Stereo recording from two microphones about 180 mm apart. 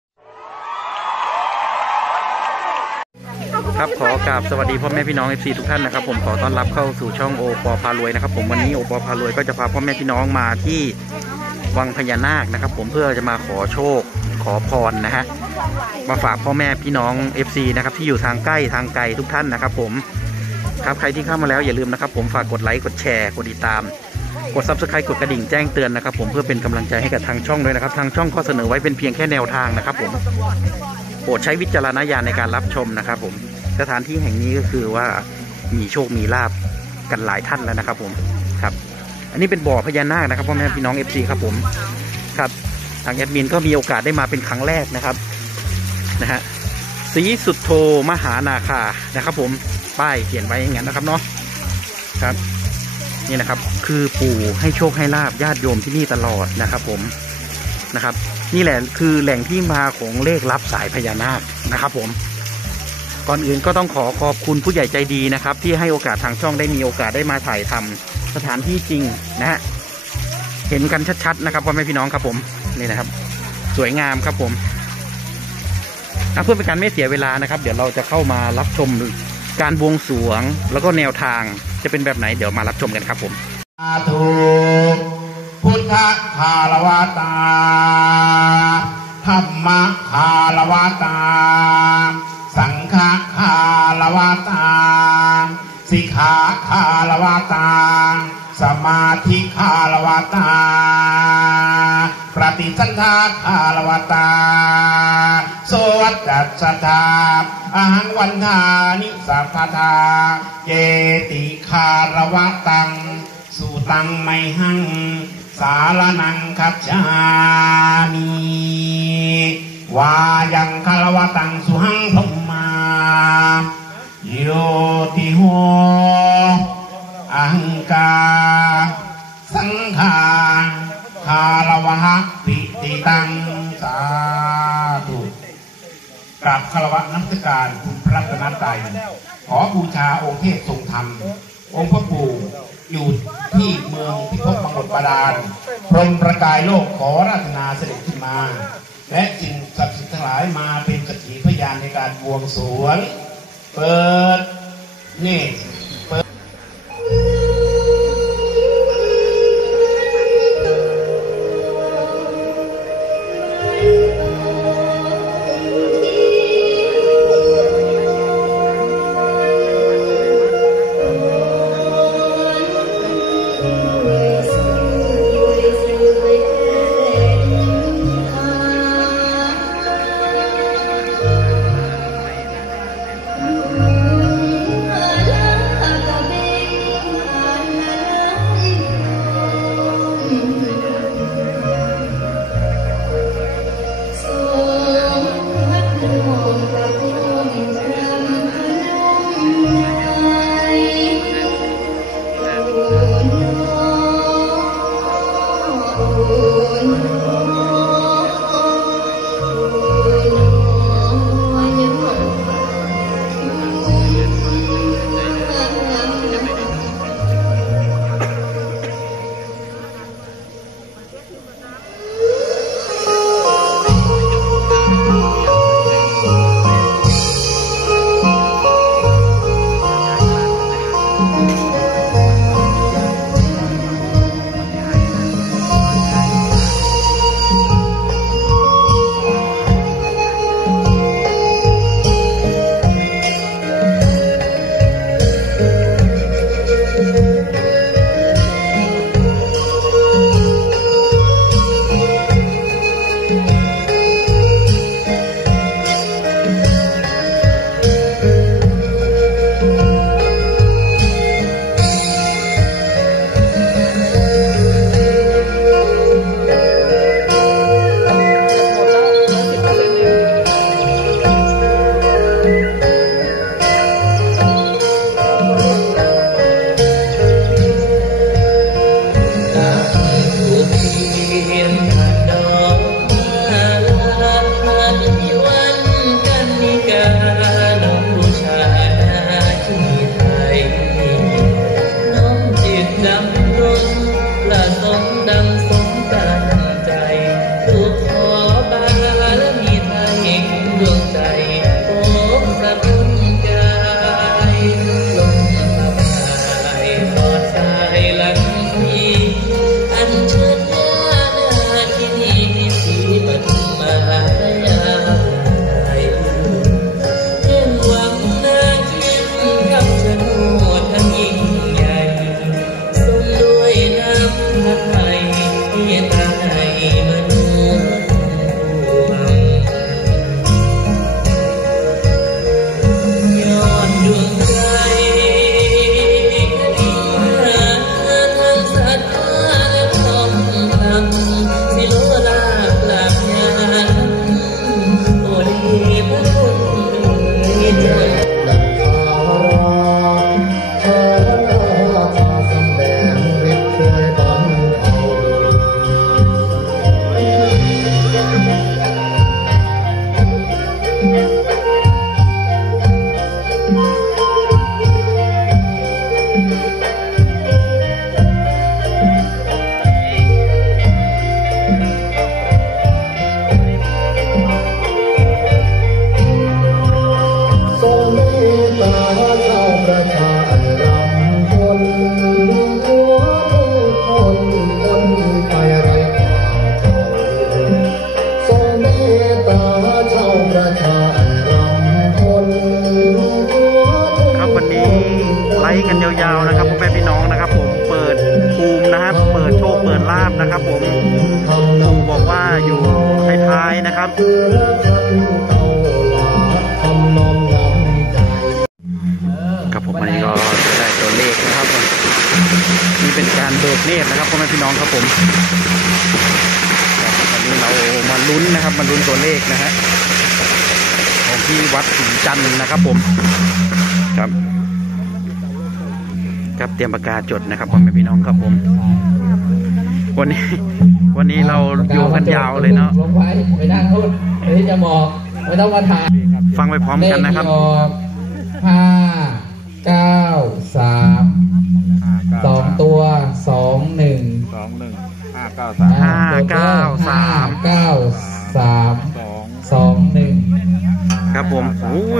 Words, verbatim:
ครับขอกราบสวัสดีพ่อแม่พี่น้อง เอฟ ซี ทุกท่านนะครับผมขอต้อนรับเข้าสู่ช่องโอปอพารวยนะครับผมวันนี้โอปอพารวยก็จะพาพ่อแม่พี่น้องมาที่วังพญานาคนะครับผมเพื่อจะมาขอโชคขอพรนะฮะมาฝากพ่อแม่พี่น้อง เอฟ ซี นะครับที่อยู่ทางใกล้ทางไกลทุกท่านนะครับผมครับใครที่เข้ามาแล้วอย่าลืมนะครับผมฝากกดไลค์กดแชร์กดติดตามกด ซับสไครบ์ กดกระดิ่งแจ้งเตือนนะครับผมเพื่อเป็นกำลังใจให้กับทางช่องด้วยนะครับทางช่องก็เสนอไว้เป็นเพียงแค่แนวทางนะครับผมโปรดใช้วิจารณญาณในการรับชมนะครับผมสถานที่แห่งนี้ก็คือว่ามีโชคมีลาภกันหลายท่านแล้วนะครับผมครับอันนี้เป็นบ่อพญานาคนะครับพ่อแม่พี่น้อง เอฟ ซี ครับผมครับทางแอดมินก็มีโอกาสได้มาเป็นครั้งแรกนะครับนะฮะศรีสุทโธมหานาคานะครับผมป้ายเขียนไว้อย่างนั้นนะครับเนาะครับนี่นะครับคือปู่ให้โชคให้ลาบญาติโยมที่นี่ตลอดนะครับผมนะครับนี่แหละคือแหล่งที่มาของเลขลับสายพญานาคนะครับผมก่อนอื่นก็ต้องขอขอบคุณผู้ใหญ่ใจดีนะครับที่ให้โอกาสทางช่องได้มีโอกาสได้มาถ่ายทำสถานที่จริงนะฮะเห็นกันชัดๆนะครับพ่อแม่พี่น้องครับผมนี่นะครับสวยงามครับผมเพื่อเป็นการไม่เสียเวลานะครับเดี๋ยวเราจะเข้ามารับชมการบวงสรวงแล้วก็แนวทางจะเป็นแบบไหนเดี๋ยวมารับชมกันครับผมอาทูพุทธคารวะตาธรรมคารวะตาสังฆคารวะตาสิกขาคารวะตาสมาธิคารวะตาปฏิสันทาคารวะตาโสตัสสะทาอาหังวันทานิสัพพทาเยติคารวะตังสุตังไมหังสารนังคัจฉามิวายังคารวะตังสุหังพรหมาโยติโหอังกาสังฆาคารวะปิติตังสาธุกราบคารวะนักการคุณพระรัตนตรัยขอบูชาองค์เทพทรงธรรมองค์พระปู่อยู่ที่เมืองพิภพมงคลบาดาลพรหมประกายโลกขอราชนาเสด็จขึ้นมาและสิ่งศักดิ์สิทธิ์ทั้งหลายมาเป็นสักขีพยานในการบวงสรวงเปิดนี่เปิด กันยาวๆนะครับพ่อแม่พี่น้องนะครับผมเปิดภูมินะครับเปิดโชคเปิดลาภนะครับผมปู่บอกว่าอยู่ท้ายๆนะครับครับผมอันนี้ก็ได้ตัวเลขนะครับนี่เป็นการเบิกเนตรนะครับพ่อแม่พี่น้องครับผมวันนี้เรามาลุ้นนะครับมาลุ้นตัวเลขนะฮะของที่วัดศรีจันทร์นะครับผมครับครับเตรียมปากกาจดนะครับพ่อแม่พี่น้องครับผมวันนี้วันนี้เราอยู่กันยาวเลยเนาะไปด้านโน้นไปที่จะบอกไม่ต้องมาถ่ายฟังไปพร้อมกันนะครับห้าเก้าสามสองตัวสองหนึ่งสองหนึ่งห้าเก้าสามห้าเก้าสามเก้าสามสองหนึ่งครับผม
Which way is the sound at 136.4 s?
15° left (ahead or behind).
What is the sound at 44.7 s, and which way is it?
Speech, 10° left (ahead or behind).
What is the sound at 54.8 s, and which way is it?
Speech, 10° right (ahead or behind).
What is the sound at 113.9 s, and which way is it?
Mantra, 20° left (ahead or behind).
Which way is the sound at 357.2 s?
35° right (ahead or behind).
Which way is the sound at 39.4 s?
5° left (ahead or behind).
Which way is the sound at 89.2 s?
25° left (ahead or behind).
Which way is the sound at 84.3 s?
20° left (ahead or behind).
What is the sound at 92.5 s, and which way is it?
Music, 25° left (ahead or behind).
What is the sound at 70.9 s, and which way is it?
Speech, centre (ahead or behind).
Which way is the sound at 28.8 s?
5° left (ahead or behind).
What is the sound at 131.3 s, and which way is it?
Mantra, 20° left (ahead or behind).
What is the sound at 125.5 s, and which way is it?
Mantra, 20° left (ahead or behind).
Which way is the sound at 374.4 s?
35° right (ahead or behind).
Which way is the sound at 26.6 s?
15° right (ahead or behind).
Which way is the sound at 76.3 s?
10° right (ahead or behind).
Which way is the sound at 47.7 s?
10° right (ahead or behind).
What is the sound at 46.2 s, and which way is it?
Music, 5° right (ahead or behind).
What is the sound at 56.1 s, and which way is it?
Speech, 25° right (ahead or behind).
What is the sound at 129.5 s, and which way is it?
Male singing, 25° left (ahead or behind).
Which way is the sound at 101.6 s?
20° left (ahead or behind).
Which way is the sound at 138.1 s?
15° left (ahead or behind).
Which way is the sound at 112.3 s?
25° left (ahead or behind).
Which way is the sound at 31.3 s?
Centre (ahead or behind).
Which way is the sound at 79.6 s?
5° right (ahead or behind).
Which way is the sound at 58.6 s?
Centre (ahead or behind).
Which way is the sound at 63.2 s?
15° right (ahead or behind).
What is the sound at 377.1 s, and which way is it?
Music, 35° right (ahead or behind).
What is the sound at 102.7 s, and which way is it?
Mantra, 25° left (ahead or behind).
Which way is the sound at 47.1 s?
5° right (ahead or behind).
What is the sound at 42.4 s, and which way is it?
Speech, 5° left (ahead or behind).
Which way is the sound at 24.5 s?
5° right (ahead or behind).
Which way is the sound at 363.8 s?
30° right (ahead or behind).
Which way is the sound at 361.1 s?
35° right (ahead or behind).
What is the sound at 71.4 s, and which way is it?
Speech, centre (ahead or behind).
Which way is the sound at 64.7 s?
5° right (ahead or behind).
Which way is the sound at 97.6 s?
20° left (ahead or behind).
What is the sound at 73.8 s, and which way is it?
Speech, centre (ahead or behind).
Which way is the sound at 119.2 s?
15° left (ahead or behind).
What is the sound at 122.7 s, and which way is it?
Music, 20° left (ahead or behind).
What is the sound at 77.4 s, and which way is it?
Speech, 25° right (ahead or behind).